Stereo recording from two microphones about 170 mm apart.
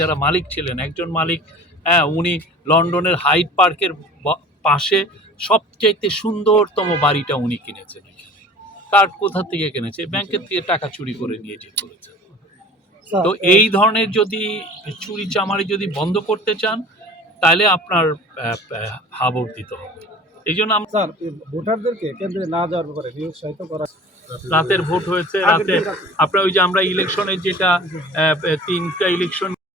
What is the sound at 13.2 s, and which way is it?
Speech, 5° left (ahead or behind).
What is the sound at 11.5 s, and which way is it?
Speech, 10° left (ahead or behind).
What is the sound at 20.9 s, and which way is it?
Speech, 40° right (ahead or behind).